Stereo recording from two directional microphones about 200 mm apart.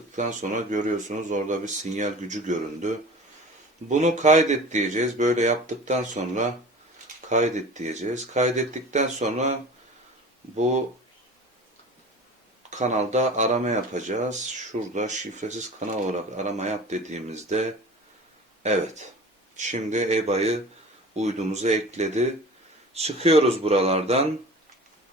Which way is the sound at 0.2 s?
40° right (ahead or behind).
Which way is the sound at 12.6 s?
35° right (ahead or behind).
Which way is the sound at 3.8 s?
35° right (ahead or behind).